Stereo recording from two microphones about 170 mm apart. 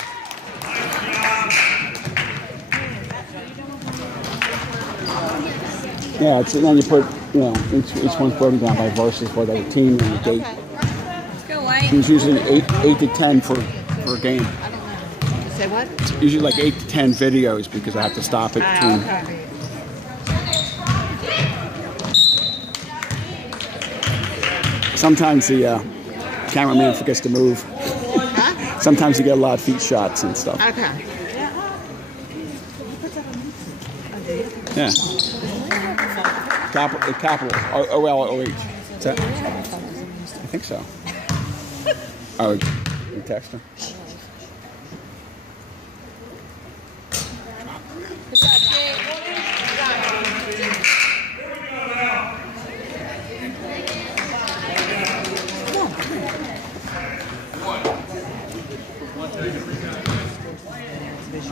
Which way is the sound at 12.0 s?
25° left (ahead or behind).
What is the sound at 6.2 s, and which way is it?
Speech, 25° left (ahead or behind).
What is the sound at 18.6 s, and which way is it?
Speech, 55° left (ahead or behind).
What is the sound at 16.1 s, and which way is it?
Speech, centre (ahead or behind).